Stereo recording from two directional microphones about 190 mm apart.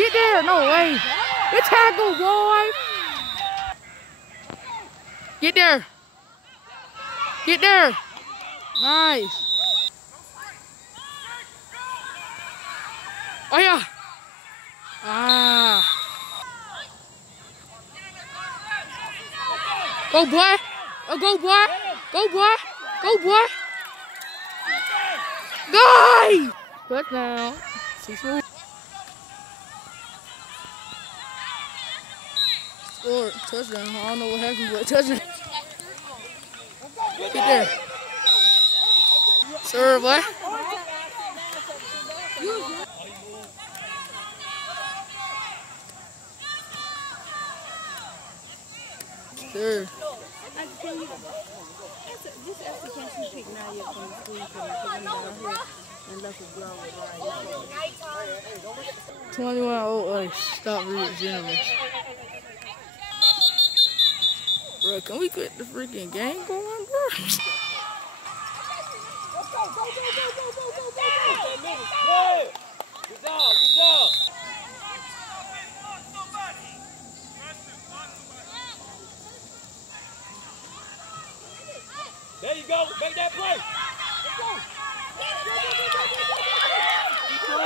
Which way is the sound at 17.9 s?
5° right (ahead or behind).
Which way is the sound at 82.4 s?
35° left (ahead or behind).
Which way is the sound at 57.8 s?
5° right (ahead or behind).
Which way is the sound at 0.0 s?
5° right (ahead or behind).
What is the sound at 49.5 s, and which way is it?
Speech, centre (ahead or behind).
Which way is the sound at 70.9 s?
35° left (ahead or behind).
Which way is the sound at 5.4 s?
5° right (ahead or behind).